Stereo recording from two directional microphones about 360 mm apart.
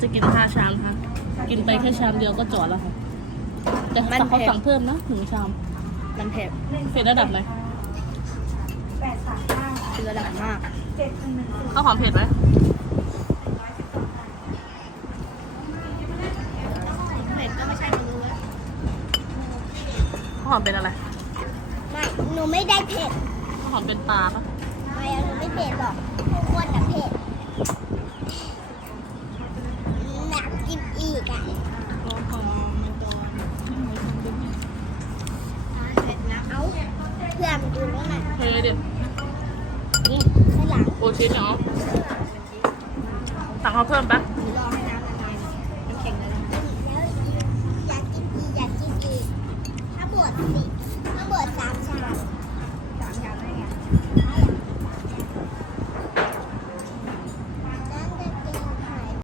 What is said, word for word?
จะกินห้าชามค่ะกินไปแค่ชามเดียวก็จอดแล้วค่ะแต่เขาสั่งเพิ่มนะหนึ่งชามมันเผ็ดเผ็ดระดับไหนเผ็ดระดับมากข้าวหอมเผ็ดไหมเผ็ดก็ไม่ใช่ไม่รู้เลยข้าวหอมเป็นอะไรไม่หนูไม่ได้เผ็ดข้าวหอมเป็นปลาปะไม่หนูไม่เผ็ดหรอกทุกคนน่ะเผ็ดหนักกินอีกอ่ะเอาเพื่อนดูแล้วนะเฮ้ยเดี๋ยวนี่ข้างหลังโอชิเนาะสั่งเขาเพิ่มปะรอให้น้ำละลายน้ำแข็งละลายแล้วอยากกินอีกอยากกินอีกถ้าบดสิถ้าบดสามชามสามชามได้ไง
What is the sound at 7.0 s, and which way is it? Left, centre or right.
Speech, centre.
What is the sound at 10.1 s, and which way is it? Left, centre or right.
Speech, centre.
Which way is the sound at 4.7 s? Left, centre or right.
Centre.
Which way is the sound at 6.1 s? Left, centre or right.
Centre.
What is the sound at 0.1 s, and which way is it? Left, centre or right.
Speech, centre.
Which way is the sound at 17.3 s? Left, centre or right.
Right.